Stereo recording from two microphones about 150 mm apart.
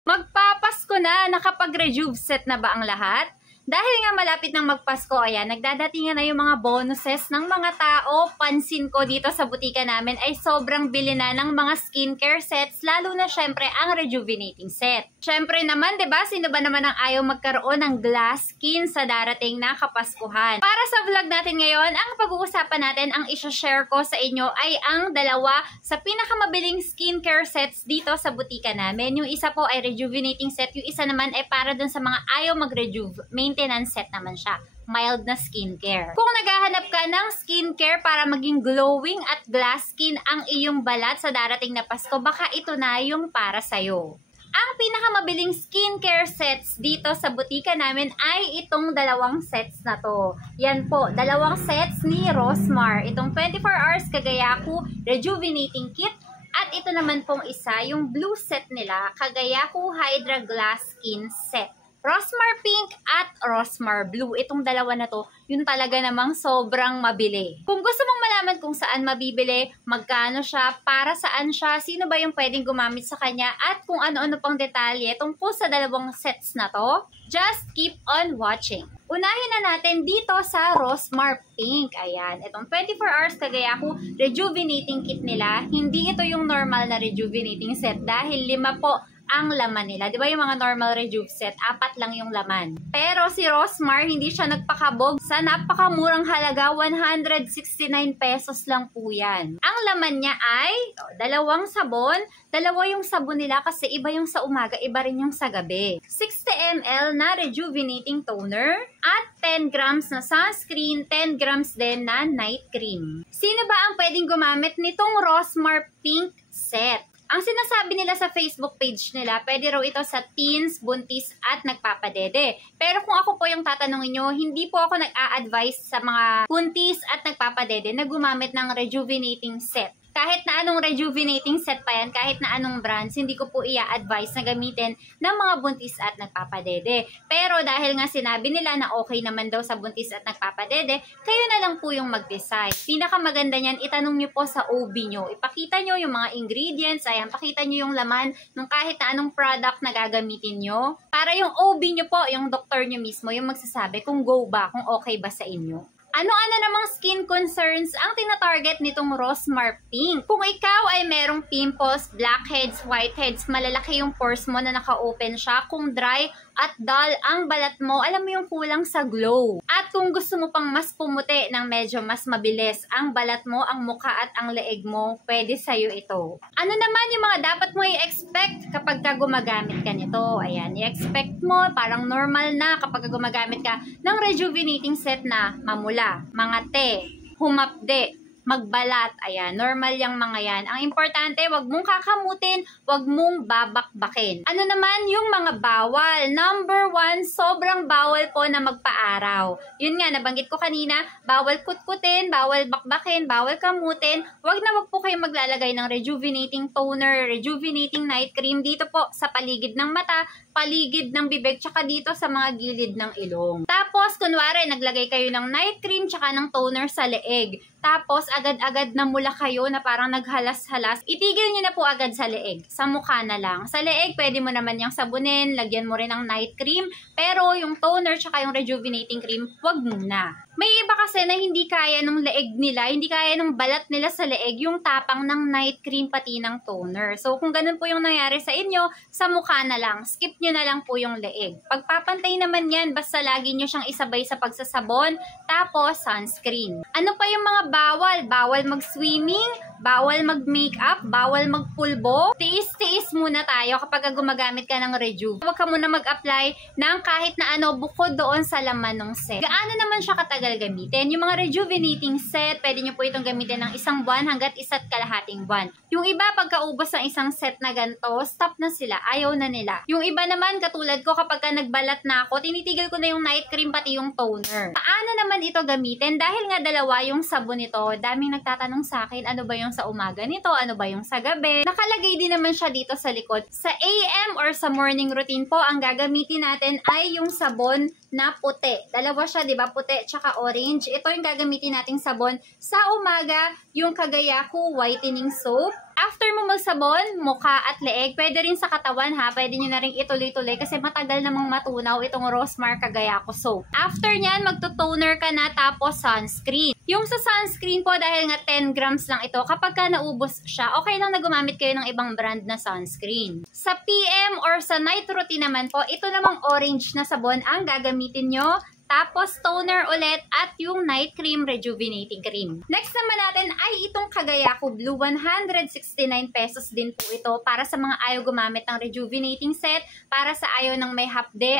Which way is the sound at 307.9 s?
5° left (ahead or behind).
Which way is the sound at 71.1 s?
5° left (ahead or behind).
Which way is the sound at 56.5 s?
Centre (ahead or behind).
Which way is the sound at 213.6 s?
10° left (ahead or behind).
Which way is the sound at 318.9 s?
Centre (ahead or behind).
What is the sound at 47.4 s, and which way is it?
A woman's voice, 5° left (ahead or behind).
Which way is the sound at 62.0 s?
5° left (ahead or behind).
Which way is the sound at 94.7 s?
10° left (ahead or behind).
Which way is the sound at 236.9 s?
10° left (ahead or behind).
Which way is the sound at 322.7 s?
20° left (ahead or behind).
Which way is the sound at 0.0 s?
5° left (ahead or behind).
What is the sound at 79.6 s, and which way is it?
A woman's voice, 15° left (ahead or behind).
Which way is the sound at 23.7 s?
5° left (ahead or behind).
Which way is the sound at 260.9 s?
10° left (ahead or behind).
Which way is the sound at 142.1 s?
10° left (ahead or behind).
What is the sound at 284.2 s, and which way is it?
A woman's voice, 10° left (ahead or behind).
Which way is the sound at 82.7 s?
5° right (ahead or behind).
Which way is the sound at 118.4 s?
10° left (ahead or behind).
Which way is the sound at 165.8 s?
5° left (ahead or behind).